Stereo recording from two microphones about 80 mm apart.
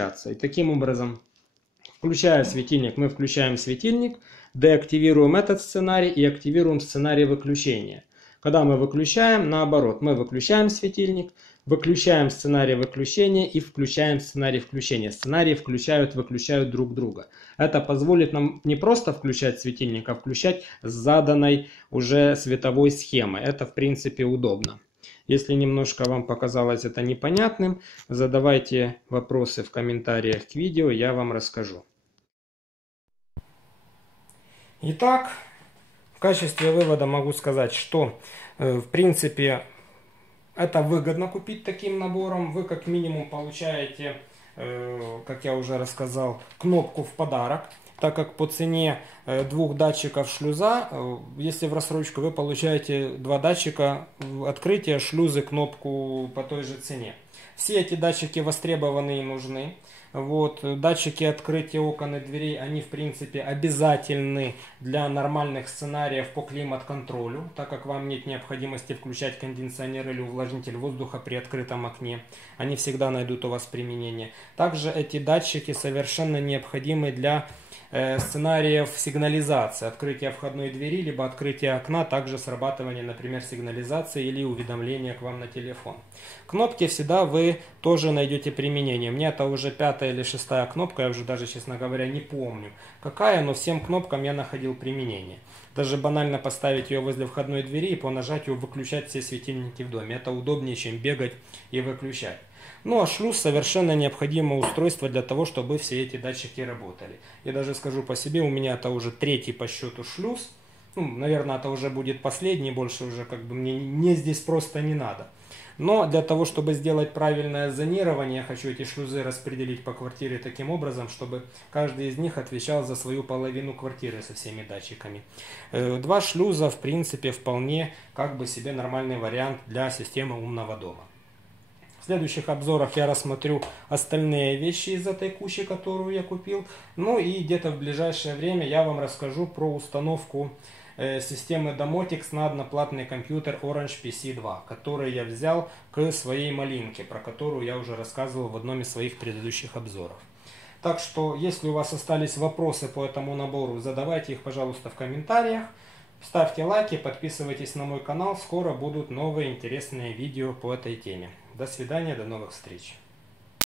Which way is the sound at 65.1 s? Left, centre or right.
Centre.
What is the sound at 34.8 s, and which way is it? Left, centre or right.
Speech, left.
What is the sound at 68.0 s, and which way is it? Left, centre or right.
Speech, centre.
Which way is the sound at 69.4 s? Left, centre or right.
Centre.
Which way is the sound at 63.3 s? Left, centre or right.
Right.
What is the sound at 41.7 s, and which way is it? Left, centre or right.
Speech, centre.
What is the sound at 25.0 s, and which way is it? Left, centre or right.
Speech, left.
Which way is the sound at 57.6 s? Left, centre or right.
Right.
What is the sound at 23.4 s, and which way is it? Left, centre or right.
Speech, centre.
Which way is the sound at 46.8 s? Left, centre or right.
Right.